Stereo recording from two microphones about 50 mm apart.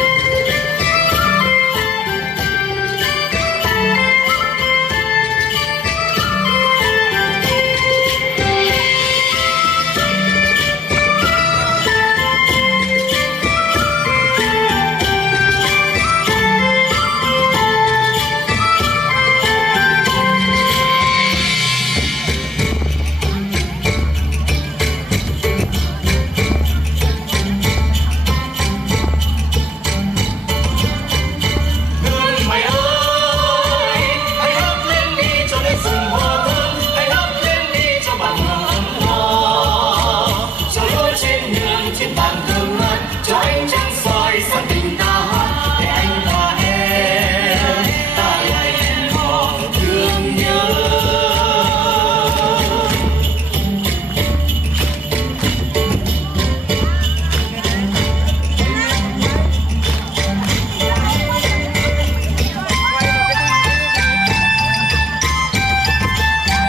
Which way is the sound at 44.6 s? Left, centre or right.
Right.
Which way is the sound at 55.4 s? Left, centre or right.
Right.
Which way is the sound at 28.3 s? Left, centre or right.
Centre.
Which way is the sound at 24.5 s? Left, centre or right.
Centre.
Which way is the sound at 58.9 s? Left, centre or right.
Centre.